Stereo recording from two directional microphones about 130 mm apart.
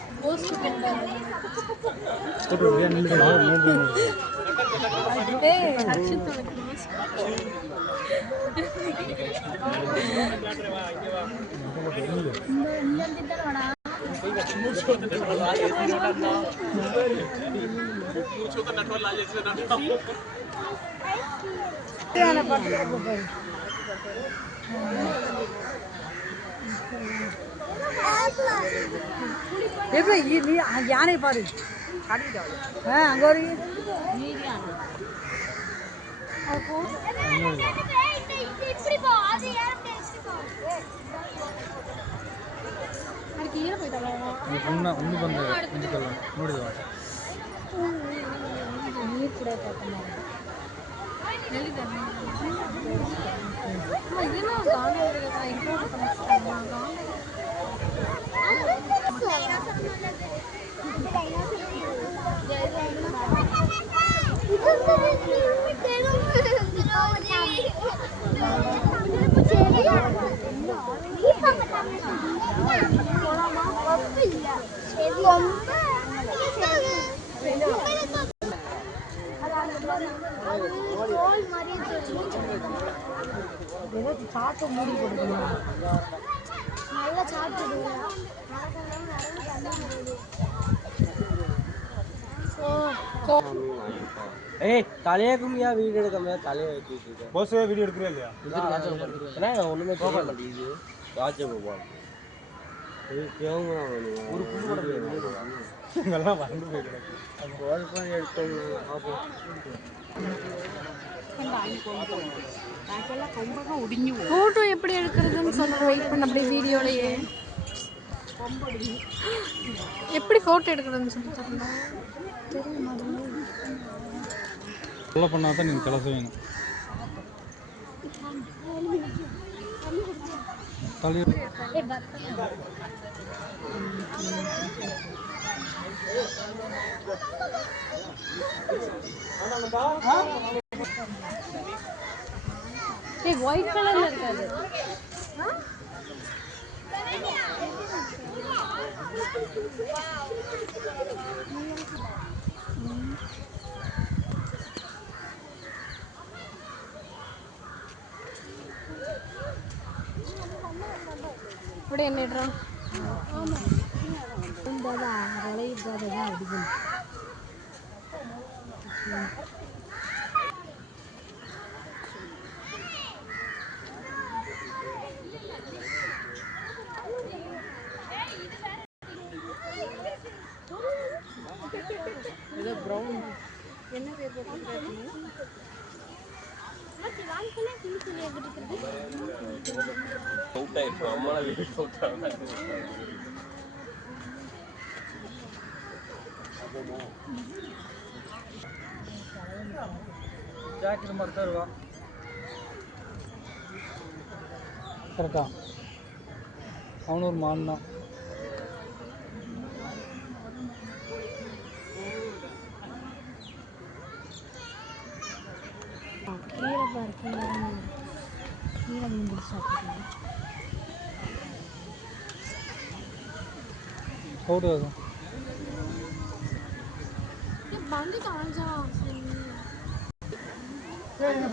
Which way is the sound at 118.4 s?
5° left (ahead or behind).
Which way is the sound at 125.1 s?
80° left.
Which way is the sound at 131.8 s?
5° right (ahead or behind).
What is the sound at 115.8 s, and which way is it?
A man's voice, 15° left (ahead or behind).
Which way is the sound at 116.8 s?
Centre (ahead or behind).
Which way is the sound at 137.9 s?
25° left (ahead or behind).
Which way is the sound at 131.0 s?
50° left (ahead or behind).